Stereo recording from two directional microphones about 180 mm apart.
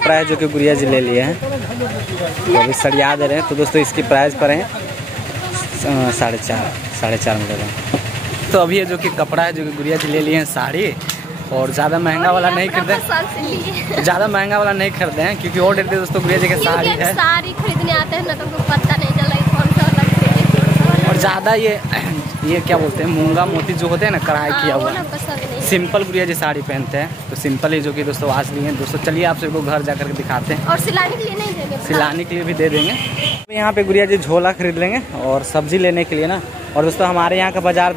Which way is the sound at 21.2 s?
5° right (ahead or behind).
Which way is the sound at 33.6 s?
10° left (ahead or behind).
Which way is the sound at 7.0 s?
10° left (ahead or behind).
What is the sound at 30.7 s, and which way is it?
Speech, 15° left (ahead or behind).